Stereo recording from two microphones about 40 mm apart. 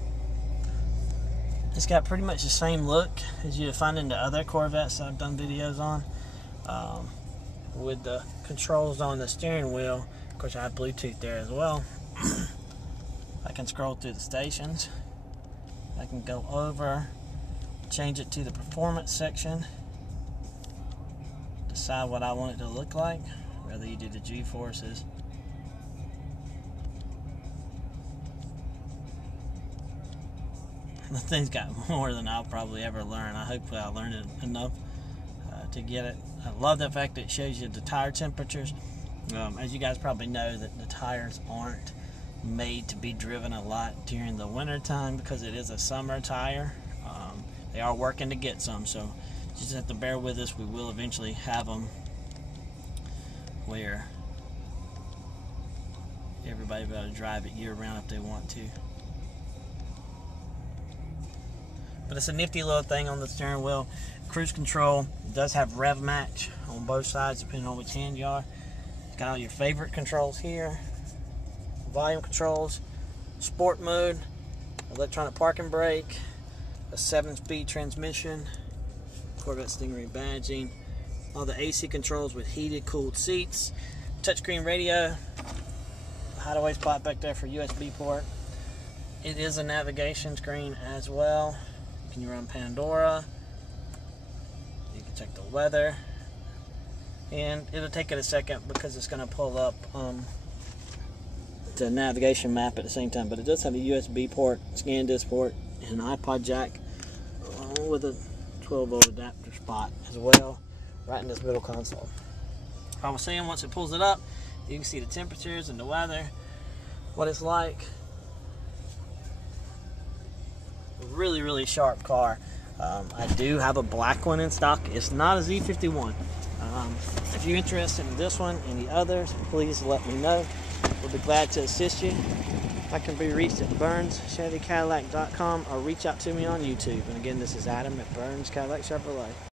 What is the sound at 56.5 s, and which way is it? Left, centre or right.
Speech, centre.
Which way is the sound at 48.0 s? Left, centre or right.
Centre.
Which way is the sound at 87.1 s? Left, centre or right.
Left.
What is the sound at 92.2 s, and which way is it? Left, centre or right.
Speech, left.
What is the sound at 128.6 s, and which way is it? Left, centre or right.
Speech, left.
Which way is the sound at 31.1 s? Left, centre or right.
Centre.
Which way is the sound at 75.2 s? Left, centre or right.
Right.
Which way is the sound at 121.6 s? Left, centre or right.
Right.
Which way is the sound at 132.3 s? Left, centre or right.
Centre.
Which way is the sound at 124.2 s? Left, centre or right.
Right.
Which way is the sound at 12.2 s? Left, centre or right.
Centre.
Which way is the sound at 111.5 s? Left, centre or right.
Left.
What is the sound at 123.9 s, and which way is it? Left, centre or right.
Speech, right.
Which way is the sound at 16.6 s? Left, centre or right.
Centre.